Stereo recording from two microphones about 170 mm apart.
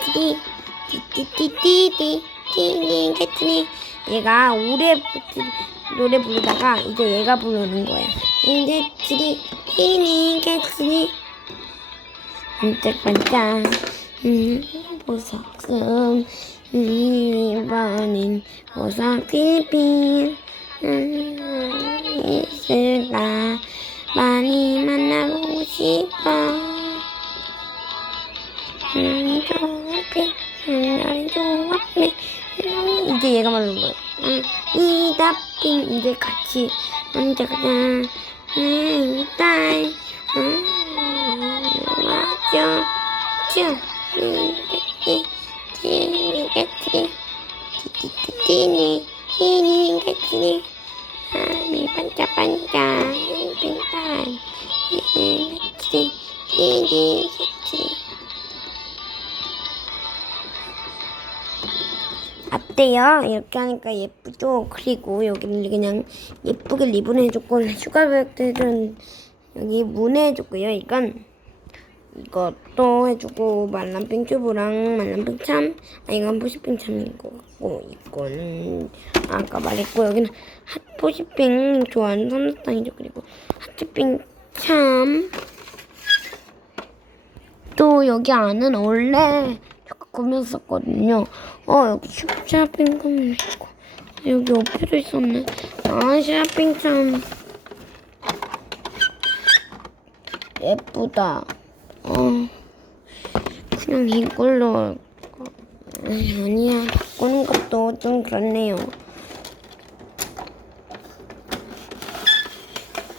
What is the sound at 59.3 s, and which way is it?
Music, 30° left (ahead or behind).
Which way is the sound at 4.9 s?
15° left (ahead or behind).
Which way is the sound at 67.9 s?
5° right (ahead or behind).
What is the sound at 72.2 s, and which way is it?
Speech, 10° right (ahead or behind).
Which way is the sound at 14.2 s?
20° left (ahead or behind).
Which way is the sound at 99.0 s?
20° left (ahead or behind).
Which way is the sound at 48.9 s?
25° left (ahead or behind).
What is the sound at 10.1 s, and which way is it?
Child singing, 20° left (ahead or behind).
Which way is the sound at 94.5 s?
10° right (ahead or behind).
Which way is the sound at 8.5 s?
50° left (ahead or behind).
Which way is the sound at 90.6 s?
10° left (ahead or behind).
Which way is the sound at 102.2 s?
30° left (ahead or behind).